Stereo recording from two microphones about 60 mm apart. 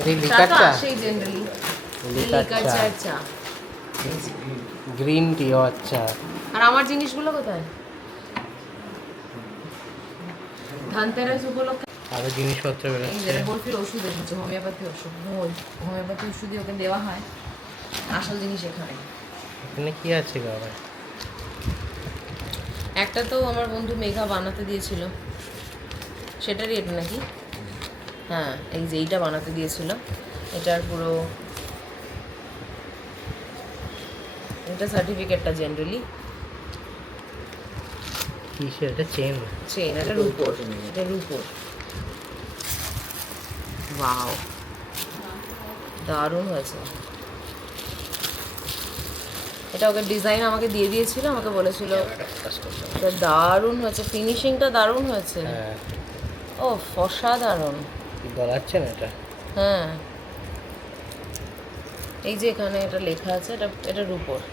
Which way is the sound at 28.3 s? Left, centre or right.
Centre.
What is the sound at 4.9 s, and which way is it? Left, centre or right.
Speech, centre.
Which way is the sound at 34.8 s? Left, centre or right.
Centre.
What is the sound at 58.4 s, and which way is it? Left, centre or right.
Speech, centre.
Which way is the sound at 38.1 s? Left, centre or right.
Centre.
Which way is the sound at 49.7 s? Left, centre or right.
Centre.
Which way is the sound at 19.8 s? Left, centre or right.
Centre.